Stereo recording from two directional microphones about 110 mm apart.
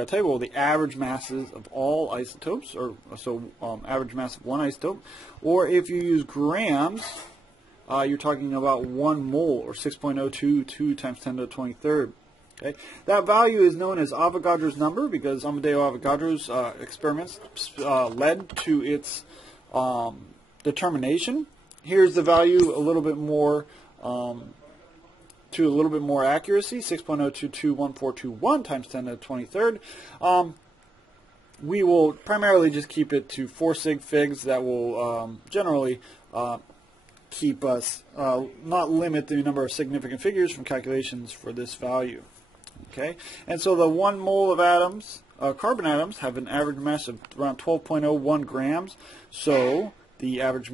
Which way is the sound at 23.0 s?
Centre (ahead or behind).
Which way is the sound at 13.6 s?
20° right (ahead or behind).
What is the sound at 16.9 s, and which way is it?
A man's voice, centre (ahead or behind).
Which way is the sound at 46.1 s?
15° right (ahead or behind).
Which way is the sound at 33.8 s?
5° right (ahead or behind).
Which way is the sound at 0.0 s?
Centre (ahead or behind).